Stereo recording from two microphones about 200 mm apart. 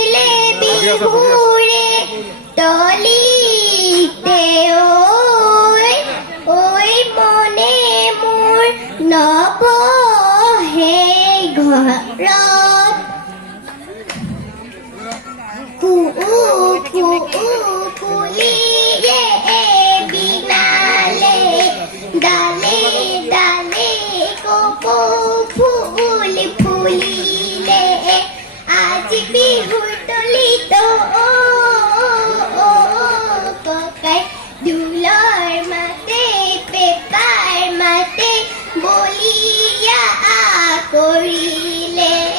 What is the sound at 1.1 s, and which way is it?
Child singing, 45° left (ahead or behind).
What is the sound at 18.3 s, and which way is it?
Music, 45° left (ahead or behind).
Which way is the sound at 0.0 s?
45° left (ahead or behind).